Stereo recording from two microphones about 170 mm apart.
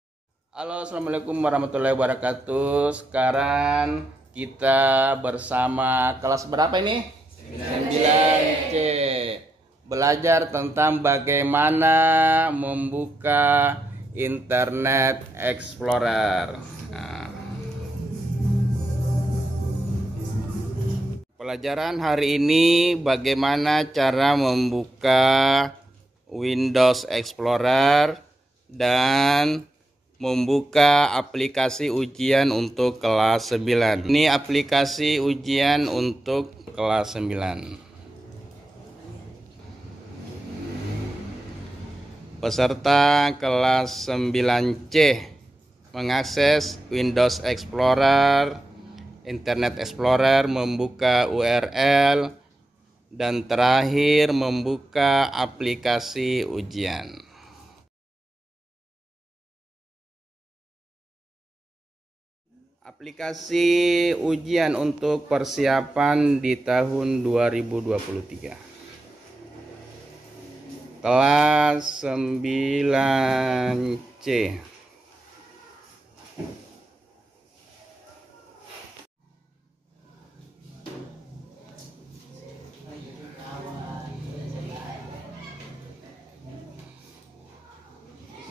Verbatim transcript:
Halo, assalamualaikum warahmatullahi wabarakatuh. Sekarang kita bersama kelas berapa ini? sembilan C. Belajar tentang bagaimana membuka Internet Explorer. Nah. Pelajaran hari ini bagaimana cara membuka Windows Explorer dan membuka aplikasi ujian untuk kelas sembilan. Ini aplikasi ujian untuk kelas sembilan. Peserta kelas sembilan C mengakses Windows Explorer, Internet Explorer, membuka U R L, dan terakhir membuka aplikasi ujian. Aplikasi ujian untuk persiapan di tahun dua ribu dua puluh tiga. Kelas sembilan C.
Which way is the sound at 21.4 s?
Centre (ahead or behind).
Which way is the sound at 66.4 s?
5° right (ahead or behind).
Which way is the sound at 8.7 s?
40° right (ahead or behind).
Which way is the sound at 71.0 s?
5° right (ahead or behind).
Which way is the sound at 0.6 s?
5° right (ahead or behind).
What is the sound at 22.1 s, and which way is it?
Speech, centre (ahead or behind).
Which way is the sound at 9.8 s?
20° right (ahead or behind).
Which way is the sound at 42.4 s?
Centre (ahead or behind).